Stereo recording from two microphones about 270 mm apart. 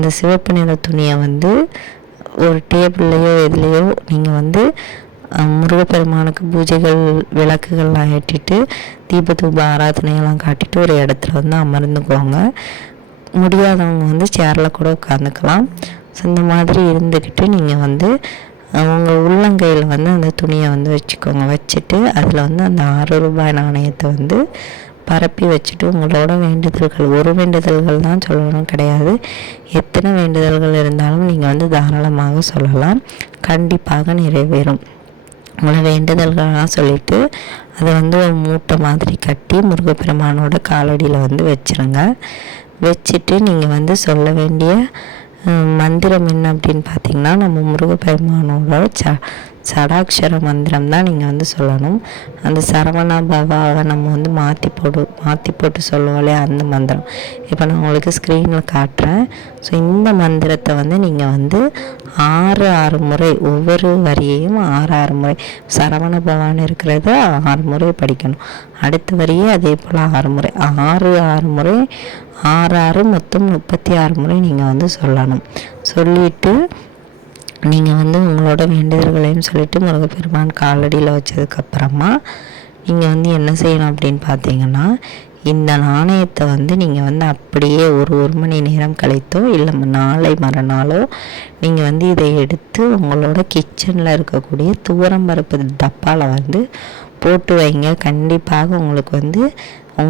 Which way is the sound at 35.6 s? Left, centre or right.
Right.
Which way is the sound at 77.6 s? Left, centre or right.
Right.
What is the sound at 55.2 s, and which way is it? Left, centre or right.
A woman's voice, right.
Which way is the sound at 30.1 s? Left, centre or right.
Right.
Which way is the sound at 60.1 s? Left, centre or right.
Right.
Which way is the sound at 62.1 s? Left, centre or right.
Right.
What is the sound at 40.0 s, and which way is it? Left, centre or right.
A woman's voice, right.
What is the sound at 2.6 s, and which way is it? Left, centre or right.
Speech, right.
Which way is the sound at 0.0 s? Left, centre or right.
Right.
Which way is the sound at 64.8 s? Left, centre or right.
Right.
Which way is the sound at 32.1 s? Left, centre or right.
Right.